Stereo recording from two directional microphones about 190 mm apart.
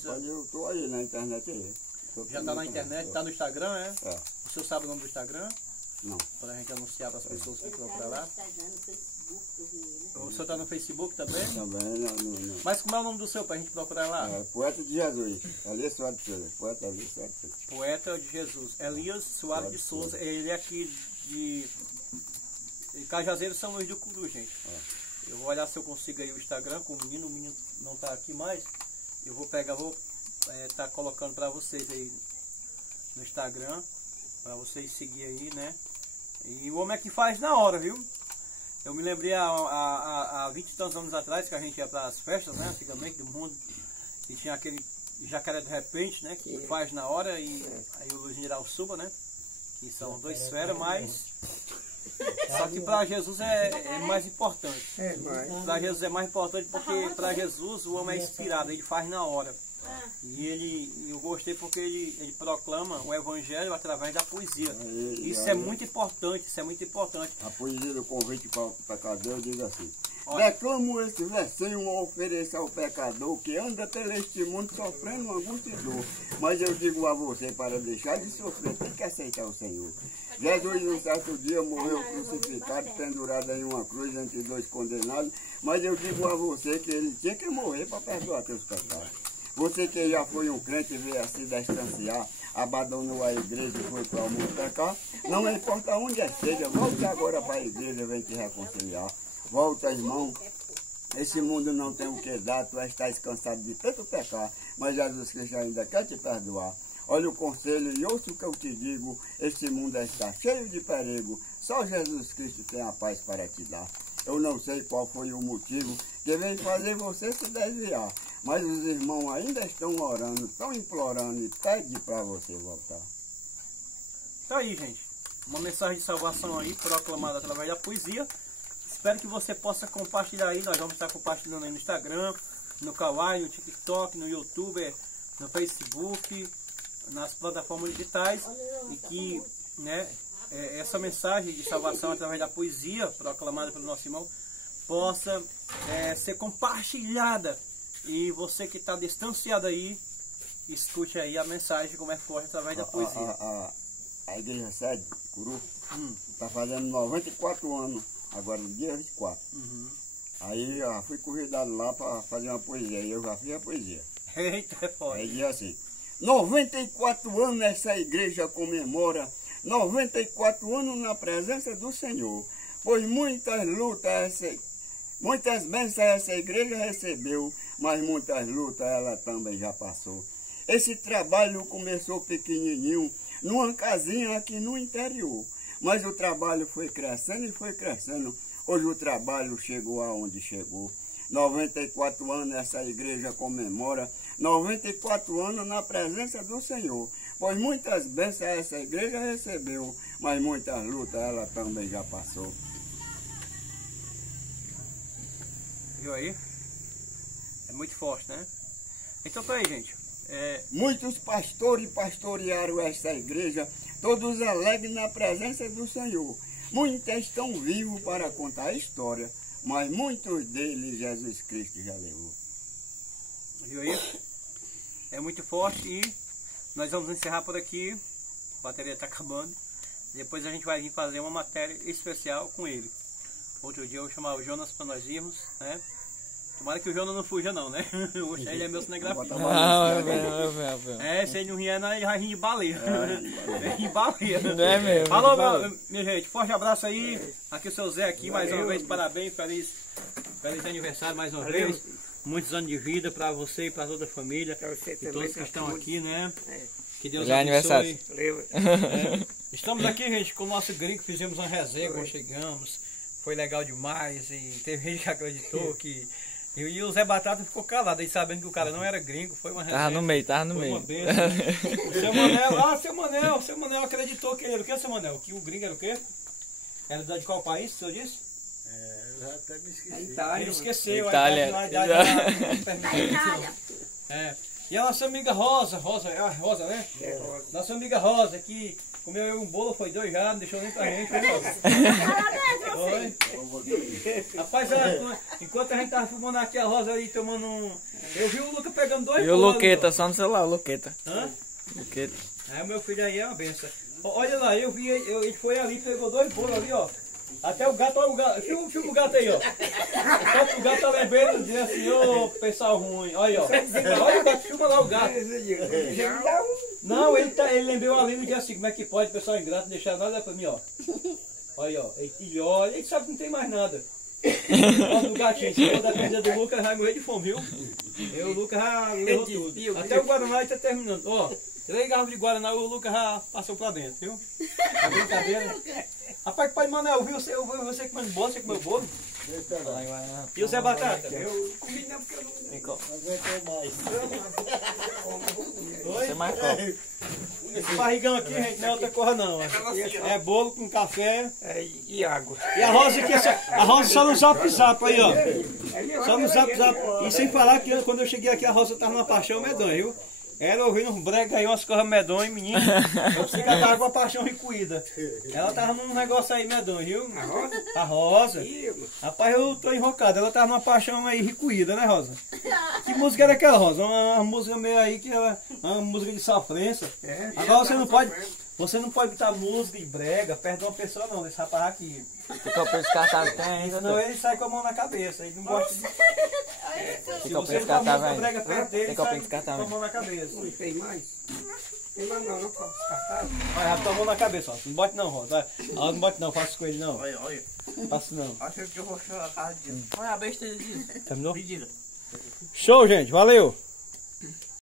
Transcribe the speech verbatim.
Eu tô aí na internet aí. Já tá na internet, tá no Instagram, é? É. O senhor sabe o nome do Instagram? Não. Pra gente anunciar para as pessoas que procuram lá. O senhor tá no Facebook também? Também, não, não, não. Mas como é o nome do seu pra gente procurar lá? É, Poeta de Jesus. Elias Soares de Souza. Poeta Elias Soares de Souza. Poeta de Jesus. Elias Soares de Souza. Ele é aqui de, de Cajazeiro, São Luís do Curu, gente. É. Eu vou olhar se eu consigo aí o Instagram com o menino. O menino não tá aqui mais. Eu vou pegar, vou é, tá colocando para vocês aí no Instagram. Para vocês seguir aí, né? E o homem é que faz na hora, viu? Eu me lembrei há, há, há vinte e tantos anos atrás que a gente ia para as festas, né? Antigamente do mundo. E tinha aquele jacaré de repente, né? Que faz na hora e aí o Luiz Geral Suba, né? Que são dois feras, mas... Só que para Jesus é, é mais importante. Para Jesus é mais importante porque para Jesus o homem é inspirado, ele faz na hora. E ele, eu gostei porque ele, ele proclama o evangelho através da poesia. Isso é muito importante, isso é muito importante. A poesia do convite para o pecador diz assim: declamo esse versinho a oferecer ao pecador que anda pelo este mundo sofrendo angústia e dor. Mas eu digo a você, para deixar de sofrer, tem que aceitar o Senhor. Jesus, num certo dia, morreu crucificado, pendurado em uma cruz entre dois condenados. Mas eu digo a você que ele tinha que morrer para perdoar teus pecados. Você que já foi um crente e veio a se distanciar, abandonou a igreja e foi para o mundo pecar, não importa onde esteja, volte agora para a igreja e vem te reconciliar. Volta, irmão. Esse mundo não tem o que dar, tu estás cansado de tanto pecar, mas Jesus Cristo ainda quer te perdoar. Olha o conselho e ouça o que eu te digo, este mundo está cheio de perigo, só Jesus Cristo tem a paz para te dar. Eu não sei qual foi o motivo que veio fazer você se desviar, mas os irmãos ainda estão orando, estão implorando e pedem para você voltar. Tá aí, gente. Uma mensagem de salvação aí, proclamada através da poesia. Espero que você possa compartilhar aí. Nós vamos estar compartilhando aí no Instagram, no Kawaii, no TikTok, no YouTube, no Facebook, nas plataformas digitais. E que, né, essa mensagem de salvação através da poesia, proclamada pelo nosso irmão, possa é, ser compartilhada. E você que está distanciado aí, escute aí a mensagem como é forte através da poesia. A, a, a, a igreja sede, Curu, está hum. fazendo noventa e quatro anos, agora no dia vinte e quatro. Uhum. Aí eu fui convidado lá para fazer uma poesia, e eu já fiz a poesia. Eita, é forte. Aí diz assim: noventa e quatro anos essa igreja comemora, noventa e quatro anos na presença do Senhor, pois muitas lutas, muitas bênçãos essa igreja recebeu, mas muitas lutas ela também já passou. Esse trabalho começou pequenininho, numa casinha aqui no interior, mas o trabalho foi crescendo e foi crescendo. Hoje o trabalho chegou aonde chegou. noventa e quatro anos essa igreja comemora, noventa e quatro anos na presença do Senhor, pois muitas bênçãos essa igreja recebeu, mas muitas lutas ela também já passou. Viu aí? É muito forte, né? Então tá aí, gente. É... Muitos pastores pastorearam esta igreja, todos alegres na presença do Senhor. Muitos estão vivos para contar a história, mas muitos deles Jesus Cristo já levou. Viu isso? É muito forte e nós vamos encerrar por aqui. A bateria está acabando. Depois a gente vai vir fazer uma matéria especial com ele. Outro dia eu vou chamar o Jonas para nós irmos, né? Tomara que o Jonas não fuja não, né? Oxe, ele é meu cinegrafista. É, se ele não vier, ele vai rir de baleia. É, de baleia. Não é mesmo. Falou, meu, minha gente. Forte abraço aí. Aqui o seu Zé aqui, mais uma vez. Parabéns, feliz, feliz aniversário mais uma vez. Muitos anos de vida para você e para toda a família. E todos que estão aqui, né? Que Deus abençoe. É. Estamos aqui, gente, com o nosso gringo. Fizemos uma resenha quando chegamos. Foi legal demais. E teve gente que acreditou que... E o Zé Batata ficou calado, aí sabendo que o cara não era gringo, foi uma resenha. Tava no meio, tava no foi meio. Uma benção. O seu Manel, ah, seu Manel, o seu Manel acreditou que ele era o que, seu Manel? Que o gringo era o quê? Era de qual país, o senhor disse? É, eu até me esqueci. A Itália. Ele esqueceu, Itália. A idade, a idade, é. E a nossa amiga Rosa, Rosa, é a Rosa, né? É, Rosa. Nossa amiga Rosa, que comeu um bolo, foi dois já, não deixou nem pra gente. Foi. Rapaz, ela, enquanto a gente tava filmando aqui, a Rosa aí tomando um... Eu vi o Luca pegando dois bolos. E o Luqueta, só no celular, o Luqueta. Hã? Luqueta. É, o meu filho aí é uma benção. Olha lá, eu vi, eu, ele foi ali, pegou dois bolos ali, ó. Até o gato, olha o gato, filma, filma o gato aí, ó. O gato tá lembrando de assim, ô oh, pessoal ruim, olha, ó. Olha o gato, filma lá o gato. Não, ele, tá, ele lembrou ali no dia assim, como é que pode o pessoal ingrato deixar nada pra mim, ó. Olha, ó, ele, ele olha, ele sabe que não tem mais nada. Olha o gatinho, se for da comida do Lucas, vai morrer de fome, viu? E o Lucas já levou tudo. Até o Guaraná está terminando, ó. Três garrafas de Guaraná, o Lucas já passou pra dentro, viu? A brincadeira. Rapaz, pai Manel, viu você, você comendo bolo, você comeu bolo? E o Zé Batata? Eu comi não porque eu não... Vem cá. Você mais come. Esse barrigão aqui, gente, não é outra coisa não. É bolo com café e água. E a Rosa aqui, a Rosa só no zap zap aí, ó. Só no zap zap. E sem falar que quando eu cheguei aqui, a Rosa tava numa paixão medonha, viu? Ela ouvindo uns bregas aí, umas coisas medonhas, menina. Eu pensei que ela tava com a paixão recuída. Ela tava num negócio aí medonho, viu? A Rosa? A Rosa. Rapaz, eu tô enrocado. Ela tava numa paixão aí recuída, né, Rosa? Que música era aquela, Rosa? Uma, uma música meio aí que ela... Uma música de sofrência. É, agora você não pode... Você não pode botar música de brega perto de uma pessoa não, desse rapaz aqui. Fica o preço cartaz tem ainda. Senão ele sai com a mão na cabeça. Ele não gosta de... É, se você botar música de brega perto dele, ele sai com a mão na cabeça. Não tem mais? Tem mais não, não posso cartaz. Olha, já com a mão na cabeça, ó. Não bote não, Rosa. Não bote não, faça com ele não. Olha, olha. Faço não. Acho que eu vou chorar a casa de... Olha a besteira disso. Terminou? Pedida. Show, gente. Valeu.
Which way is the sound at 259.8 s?
10° left (ahead or behind).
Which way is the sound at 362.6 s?
25° left (ahead or behind).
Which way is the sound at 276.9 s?
20° left (ahead or behind).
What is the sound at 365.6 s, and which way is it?
Speech, 50° left (ahead or behind).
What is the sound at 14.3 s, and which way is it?
Cricket, 10° left (ahead or behind).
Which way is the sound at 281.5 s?
15° left (ahead or behind).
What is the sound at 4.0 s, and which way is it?
Speech, 15° left (ahead or behind).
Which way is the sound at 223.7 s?
15° right (ahead or behind).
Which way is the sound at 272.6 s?
30° left (ahead or behind).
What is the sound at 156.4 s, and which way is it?
Speech, 15° left (ahead or behind).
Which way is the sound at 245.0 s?
15° right (ahead or behind).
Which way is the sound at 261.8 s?
25° left (ahead or behind).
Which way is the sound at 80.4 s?
10° left (ahead or behind).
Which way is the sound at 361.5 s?
Centre (ahead or behind).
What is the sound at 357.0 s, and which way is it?
Speech, 55° left (ahead or behind).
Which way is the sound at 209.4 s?
10° right (ahead or behind).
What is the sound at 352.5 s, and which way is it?
Speech, 30° left (ahead or behind).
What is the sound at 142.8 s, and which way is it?
Speech, 10° right (ahead or behind).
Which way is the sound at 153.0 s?
15° left (ahead or behind).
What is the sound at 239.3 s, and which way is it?
Speech, 5° left (ahead or behind).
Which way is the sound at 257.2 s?
Centre (ahead or behind).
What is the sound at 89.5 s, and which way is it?
Speech, 10° left (ahead or behind).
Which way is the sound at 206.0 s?
15° right (ahead or behind).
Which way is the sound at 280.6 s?
20° left (ahead or behind).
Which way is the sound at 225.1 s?
15° right (ahead or behind).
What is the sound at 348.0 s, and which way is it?
Speech, 5° left (ahead or behind).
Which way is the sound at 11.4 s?
15° left (ahead or behind).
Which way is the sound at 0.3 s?
15° left (ahead or behind).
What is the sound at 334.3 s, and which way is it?
Speech, 70° right (ahead or behind).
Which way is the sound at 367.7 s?
55° left (ahead or behind).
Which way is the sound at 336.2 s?
20° left (ahead or behind).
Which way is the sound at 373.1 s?
55° left (ahead or behind).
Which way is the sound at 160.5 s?
15° left (ahead or behind).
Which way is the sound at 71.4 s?
15° left (ahead or behind).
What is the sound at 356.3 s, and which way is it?
A man's voice, 55° left (ahead or behind).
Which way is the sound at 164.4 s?
25° right (ahead or behind).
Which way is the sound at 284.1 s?
30° left (ahead or behind).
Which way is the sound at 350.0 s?
30° left (ahead or behind).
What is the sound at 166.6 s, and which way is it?
Speech, 10° left (ahead or behind).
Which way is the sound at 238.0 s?
10° right (ahead or behind).